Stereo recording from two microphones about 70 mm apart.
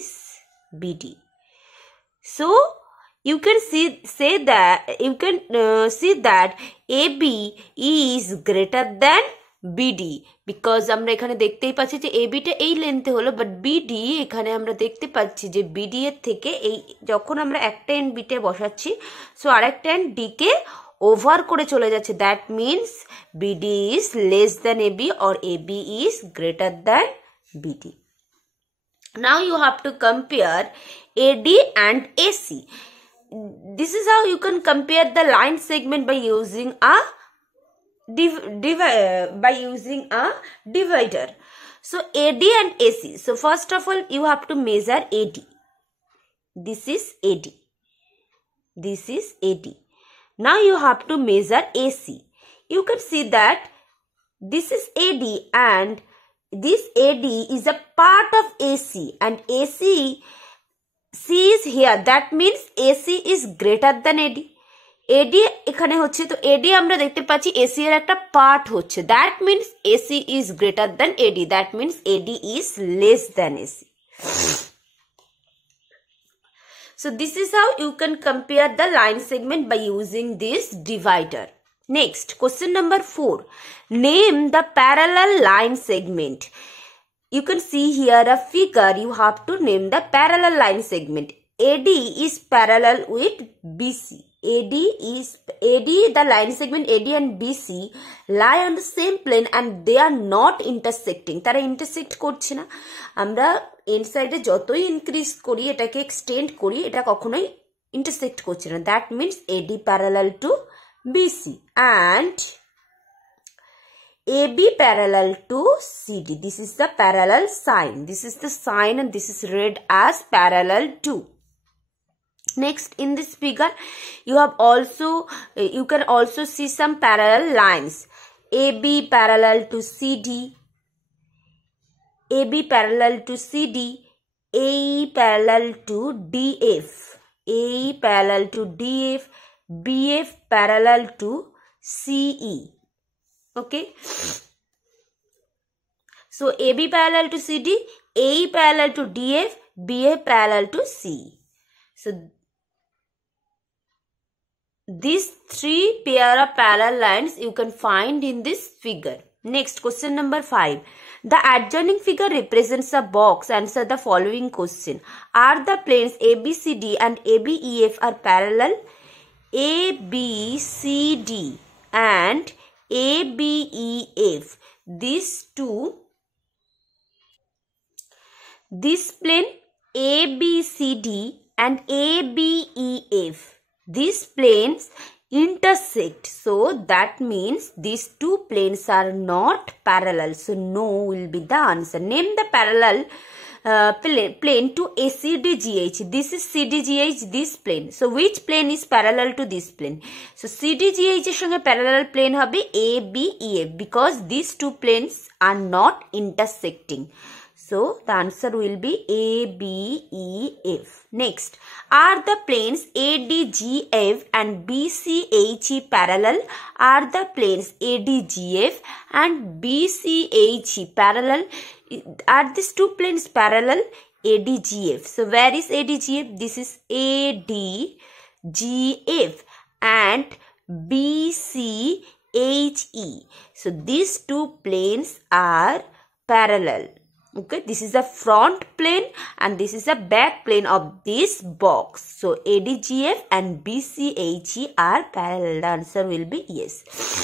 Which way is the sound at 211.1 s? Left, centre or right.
Left.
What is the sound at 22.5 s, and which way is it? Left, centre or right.
A woman's voice, centre.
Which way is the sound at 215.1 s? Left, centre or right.
Centre.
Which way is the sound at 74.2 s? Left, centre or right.
Left.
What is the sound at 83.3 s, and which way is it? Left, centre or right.
A woman's voice, centre.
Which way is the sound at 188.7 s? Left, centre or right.
Left.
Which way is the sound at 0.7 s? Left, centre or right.
Centre.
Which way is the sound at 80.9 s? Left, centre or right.
Centre.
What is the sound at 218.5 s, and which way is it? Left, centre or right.
A woman's voice, centre.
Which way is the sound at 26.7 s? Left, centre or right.
Left.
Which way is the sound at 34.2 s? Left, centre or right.
Centre.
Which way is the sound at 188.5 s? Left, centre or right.
Left.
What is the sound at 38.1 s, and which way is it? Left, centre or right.
Speech, centre.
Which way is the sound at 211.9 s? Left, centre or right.
Centre.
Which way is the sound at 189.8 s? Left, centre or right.
Left.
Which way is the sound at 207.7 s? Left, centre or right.
Left.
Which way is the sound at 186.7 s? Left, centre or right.
Left.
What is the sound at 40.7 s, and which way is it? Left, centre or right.
Speech, left.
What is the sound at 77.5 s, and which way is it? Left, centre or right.
A woman's voice, left.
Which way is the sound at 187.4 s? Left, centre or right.
Left.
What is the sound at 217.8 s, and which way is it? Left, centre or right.
Speech, left.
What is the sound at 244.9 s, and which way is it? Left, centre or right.
Speech, left.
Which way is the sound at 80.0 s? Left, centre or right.
Left.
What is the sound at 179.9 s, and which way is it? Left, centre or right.
A woman's voice, centre.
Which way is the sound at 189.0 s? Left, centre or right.
Left.